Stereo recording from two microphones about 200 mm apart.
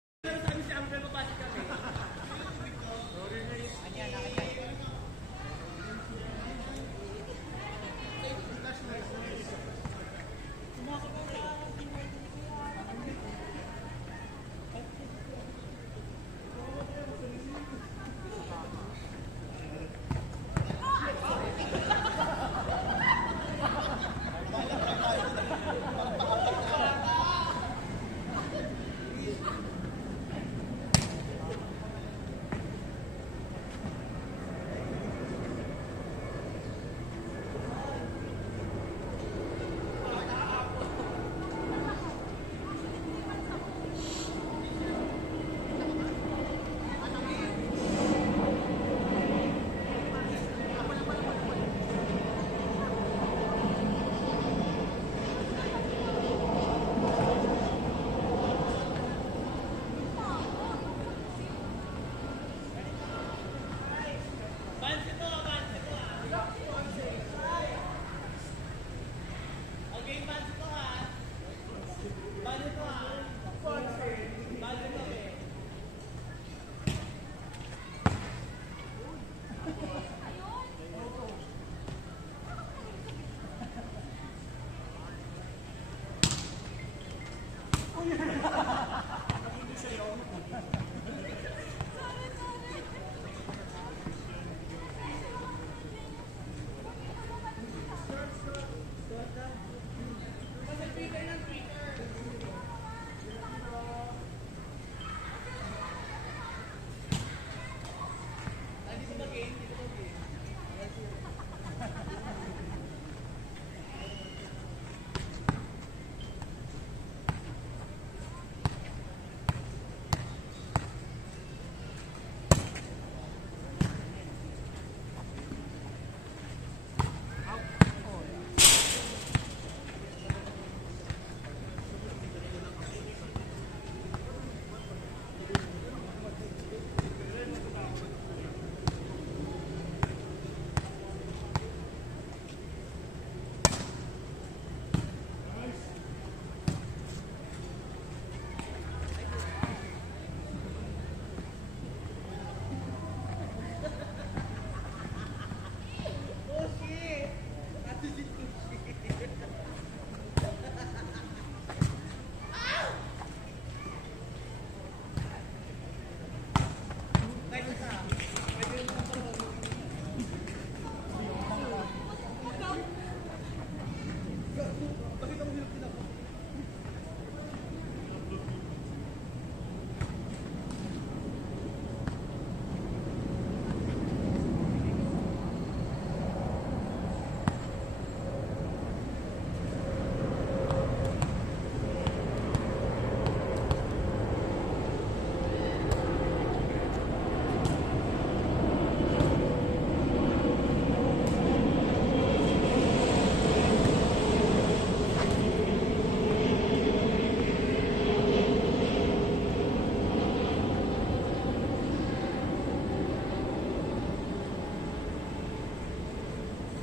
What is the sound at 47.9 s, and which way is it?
Train, 30° left (ahead or behind).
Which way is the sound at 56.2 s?
35° left (ahead or behind).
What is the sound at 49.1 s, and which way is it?
Vehicle, 30° left (ahead or behind).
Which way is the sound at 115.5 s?
5° right (ahead or behind).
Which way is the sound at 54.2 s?
35° left (ahead or behind).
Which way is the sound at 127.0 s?
5° right (ahead or behind).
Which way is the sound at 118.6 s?
20° right (ahead or behind).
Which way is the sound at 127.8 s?
5° left (ahead or behind).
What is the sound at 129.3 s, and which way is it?
Basketball bounce, 55° left (ahead or behind).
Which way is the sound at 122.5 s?
15° right (ahead or behind).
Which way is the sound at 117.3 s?
20° right (ahead or behind).